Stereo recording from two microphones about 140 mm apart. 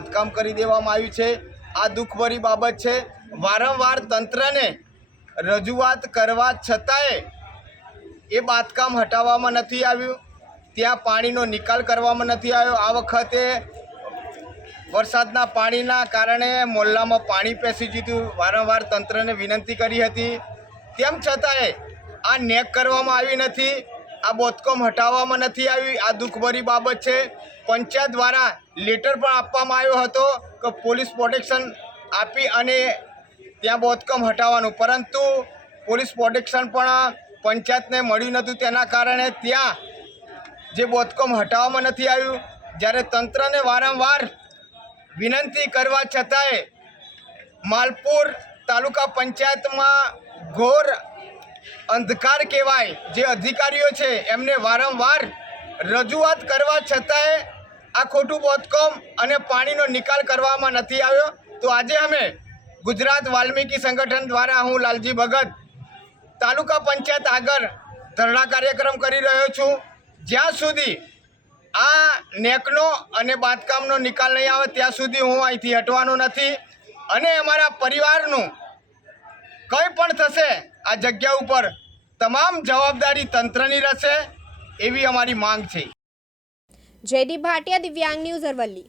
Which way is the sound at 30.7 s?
45° right (ahead or behind).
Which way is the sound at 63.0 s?
35° right (ahead or behind).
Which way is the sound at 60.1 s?
35° right (ahead or behind).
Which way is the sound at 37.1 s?
40° right (ahead or behind).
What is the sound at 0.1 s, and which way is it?
A man's voice, 35° right (ahead or behind).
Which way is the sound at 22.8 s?
35° right (ahead or behind).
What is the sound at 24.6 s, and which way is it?
A man's voice, 35° right (ahead or behind).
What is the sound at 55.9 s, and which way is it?
A man's voice, 5° right (ahead or behind).